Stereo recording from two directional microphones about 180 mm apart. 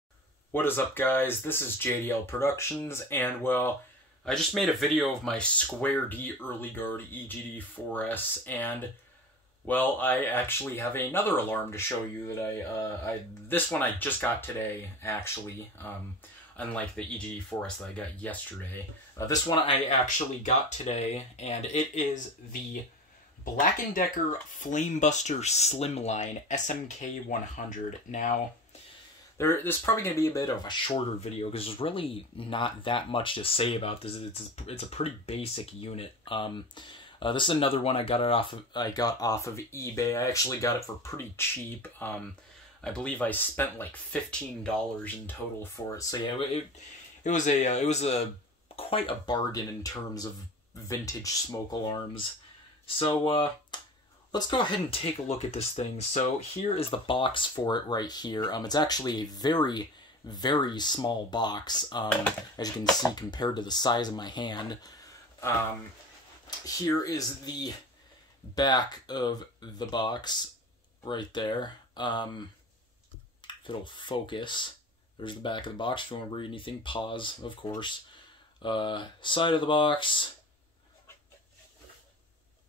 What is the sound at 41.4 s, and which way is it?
Speech, 10° left (ahead or behind).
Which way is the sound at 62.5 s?
20° left (ahead or behind).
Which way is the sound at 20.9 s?
35° left (ahead or behind).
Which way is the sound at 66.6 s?
20° left (ahead or behind).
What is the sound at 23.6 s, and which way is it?
Speech, 45° left (ahead or behind).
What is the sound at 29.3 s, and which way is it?
Speech, 15° left (ahead or behind).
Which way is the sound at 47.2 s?
40° left (ahead or behind).